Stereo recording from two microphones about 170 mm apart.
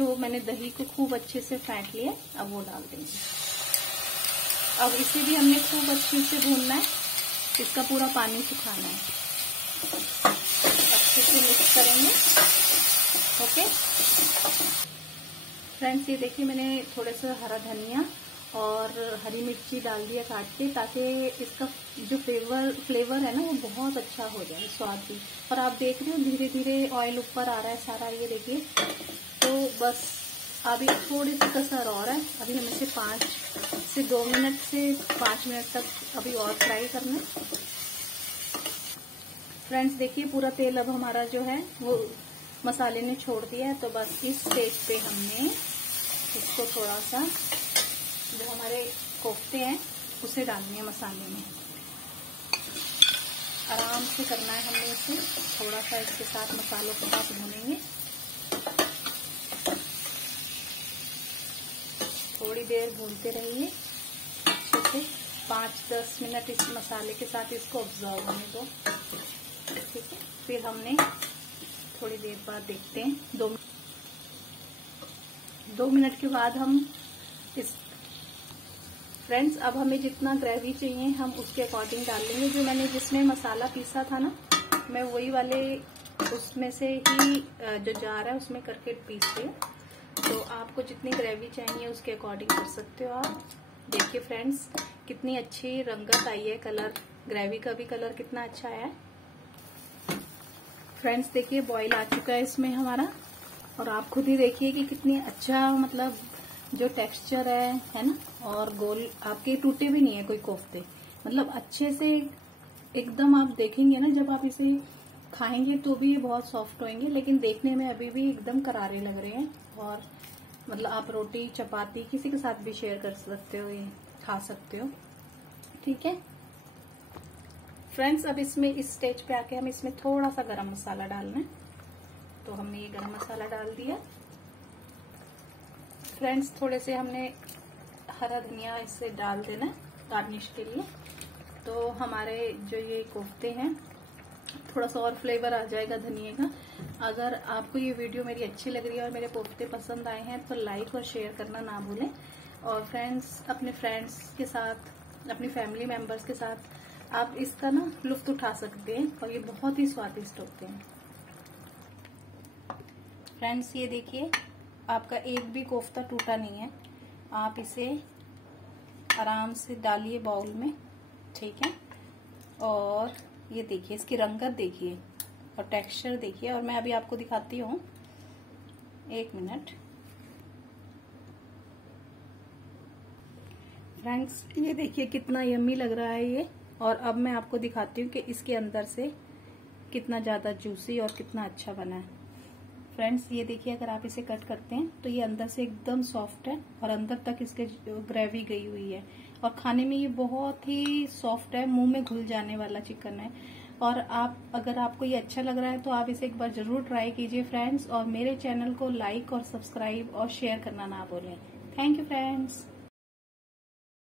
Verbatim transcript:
तो मैंने दही को खूब अच्छे से फेंट लिया, अब वो डाल देंगे। अब इसे भी हमने खूब अच्छे से भूनना है, इसका पूरा पानी सुखाना है। अच्छे से मिक्स करेंगे। ओके फ्रेंड्स, ये देखिए मैंने थोड़ा सा हरा धनिया और हरी मिर्ची डाल दिया काट के, ताकि इसका जो फ्लेवर फ्लेवर है ना वो बहुत अच्छा हो जाए, स्वाद भी। और आप देख रहे हो धीरे धीरे ऑयल ऊपर आ रहा है सारा, ये देखिए। तो बस अभी थोड़ी सी कसर और है, अभी हमें से पाँच से दो मिनट से पाँच मिनट तक अभी और फ्राई करना है। फ्रेंड्स देखिए पूरा तेल अब हमारा जो है वो मसाले ने छोड़ दिया है। तो बस इस स्टेज पे हमने इसको थोड़ा सा जो हमारे कोफ्ते हैं उसे डालनी है मसाले में। आराम से करना है हमने इसे, थोड़ा सा इसके साथ मसालों के साथ भूनेंगे। थोड़ी देर भूनते रहिए अच्छे से, पाँच दस मिनट इस मसाले के साथ इसको ऑब्जर्व होने दो। ठीक है, फिर हमने थोड़ी देर बाद देखते हैं, दो दो मिनट के बाद हम इस फ्रेंड्स अब हमें जितना ग्रेवी चाहिए हम उसके अकॉर्डिंग डाल लेंगे। जो मैंने जिसमें मसाला पीसा था ना, मैं वही वाले उसमें से ही जो जार है उसमें करके पीसती हूँ। तो आपको जितनी ग्रेवी चाहिए उसके अकॉर्डिंग कर सकते हो आप। देखिए फ्रेंड्स कितनी अच्छी रंगत आई है, कलर ग्रेवी का भी कलर कितना अच्छा आया है। फ्रेंड्स देखिए बॉईल आ चुका है इसमें हमारा, और आप खुद ही देखिए कि कितनी अच्छा मतलब जो टेक्सचर है है ना, और गोल आपके टूटे भी नहीं है कोई कोफ्ते, मतलब अच्छे से एकदम आप देखेंगे ना जब आप इसे खाएंगे तो भी ये बहुत सॉफ्ट होंगे, लेकिन देखने में अभी भी एकदम करारे लग रहे हैं। और मतलब आप रोटी चपाती किसी के साथ भी शेयर कर सकते हो, ये खा सकते हो। ठीक है फ्रेंड्स, अब इसमें इस स्टेज पे आके हम इसमें थोड़ा सा गरम मसाला डालना है। तो हमने ये गरम मसाला डाल दिया। फ्रेंड्स थोड़े से हमने हरा धनिया इससे डाल देना है गार्निश के लिए। तो हमारे जो ये कोफ्ते हैं थोड़ा सा और फ्लेवर आ जाएगा धनिया का। अगर आपको ये वीडियो मेरी अच्छी लग रही है और मेरे कोफ्ते पसंद आए हैं तो लाइक और शेयर करना ना भूलें। और फ्रेंड्स अपने फ्रेंड्स के साथ, अपनी फैमिली मेंबर्स के साथ आप इसका ना लुत्फ उठा सकते हैं, और ये बहुत ही स्वादिष्ट होते हैं। फ्रेंड्स ये देखिए आपका एक भी कोफ्ता टूटा नहीं है। आप इसे आराम से डालिए बाउल में, ठीक है। और ये देखिए इसकी रंगत देखिए और टेक्सचर देखिए, और मैं अभी आपको दिखाती हूँ, एक मिनट। फ्रेंड्स ये देखिए कितना यम्मी लग रहा है ये। और अब मैं आपको दिखाती हूँ कि इसके अंदर से कितना ज्यादा जूसी और कितना अच्छा बना है। फ्रेंड्स ये देखिए अगर आप इसे कट करते हैं तो ये अंदर से एकदम सॉफ्ट है और अंदर तक इसके ग्रेवी गई हुई है, और खाने में ये बहुत ही सॉफ्ट है, मुंह में घुल जाने वाला चिकन है। और आप अगर आपको ये अच्छा लग रहा है तो आप इसे एक बार जरूर ट्राई कीजिए फ्रेंड्स, और मेरे चैनल को लाइक और सब्सक्राइब और शेयर करना ना भूलें। Thank you friends.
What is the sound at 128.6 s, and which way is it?
A woman's voice, 15° left (ahead or behind).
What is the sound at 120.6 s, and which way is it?
A woman's voice, 25° right (ahead or behind).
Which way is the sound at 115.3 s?
30° right (ahead or behind).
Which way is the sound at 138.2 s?
15° left (ahead or behind).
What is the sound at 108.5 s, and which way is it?
Speech, 20° right (ahead or behind).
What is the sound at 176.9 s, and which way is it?
A woman's voice, 30° left (ahead or behind).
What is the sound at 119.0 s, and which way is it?
Speech, 25° right (ahead or behind).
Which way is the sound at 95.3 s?
Centre (ahead or behind).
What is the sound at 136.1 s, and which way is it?
A woman's voice, 5° left (ahead or behind).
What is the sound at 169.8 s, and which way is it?
A woman's voice, 25° left (ahead or behind).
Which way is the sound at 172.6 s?
25° left (ahead or behind).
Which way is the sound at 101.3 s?
10° left (ahead or behind).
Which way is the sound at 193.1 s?
10° left (ahead or behind).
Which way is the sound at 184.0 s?
10° left (ahead or behind).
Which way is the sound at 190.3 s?
10° left (ahead or behind).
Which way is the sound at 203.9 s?
5° left (ahead or behind).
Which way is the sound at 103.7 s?
10° right (ahead or behind).